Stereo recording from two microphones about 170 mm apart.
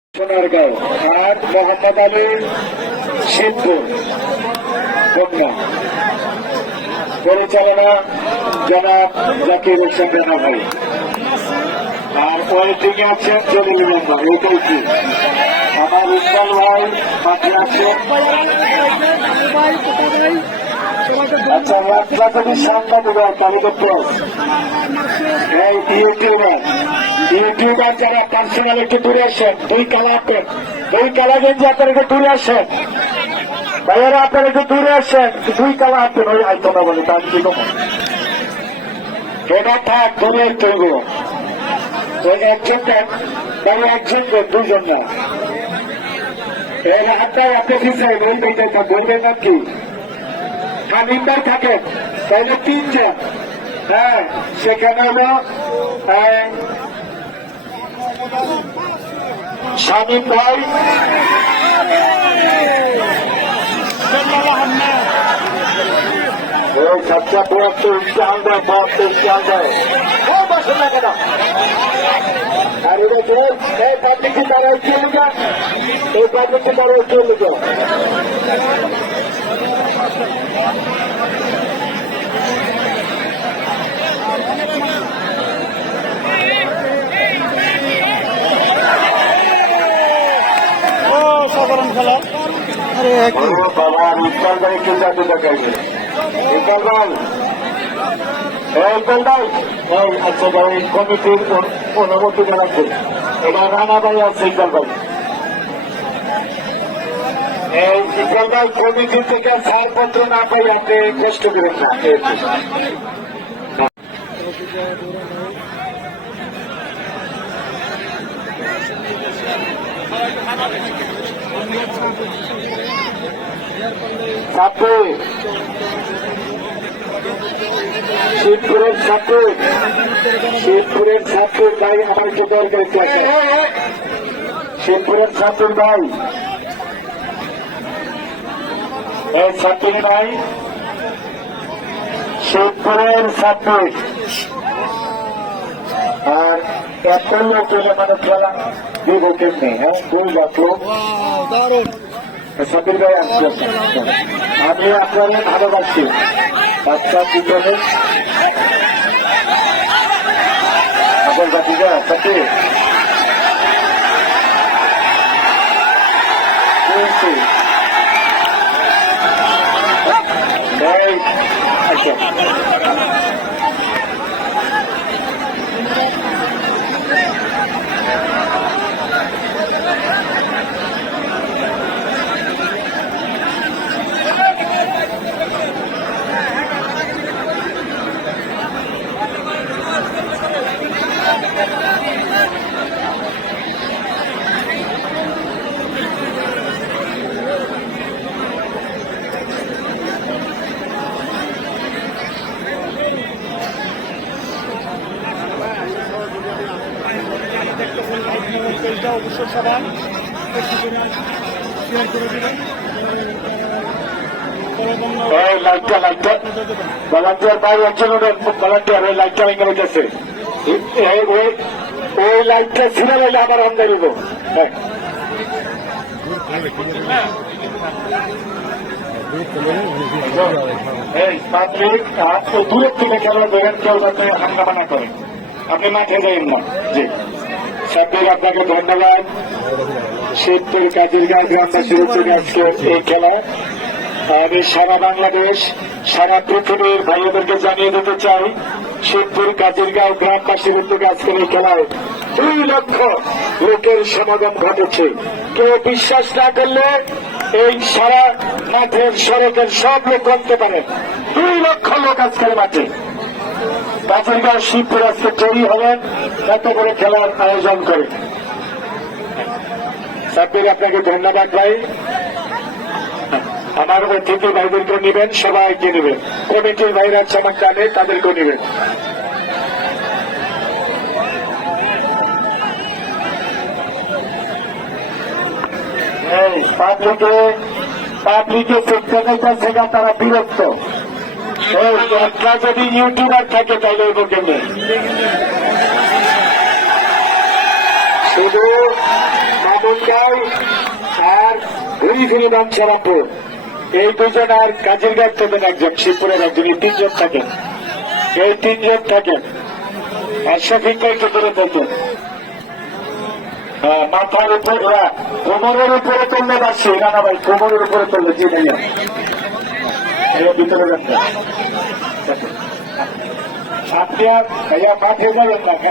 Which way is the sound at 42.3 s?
65° left (ahead or behind).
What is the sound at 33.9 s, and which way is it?
A man's voice, 10° left (ahead or behind).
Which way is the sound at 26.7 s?
40° left (ahead or behind).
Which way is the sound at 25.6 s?
60° left (ahead or behind).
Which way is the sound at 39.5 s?
50° left (ahead or behind).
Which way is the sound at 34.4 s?
Centre (ahead or behind).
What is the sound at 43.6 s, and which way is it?
A man's voice, 75° left (ahead or behind).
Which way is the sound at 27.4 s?
55° left (ahead or behind).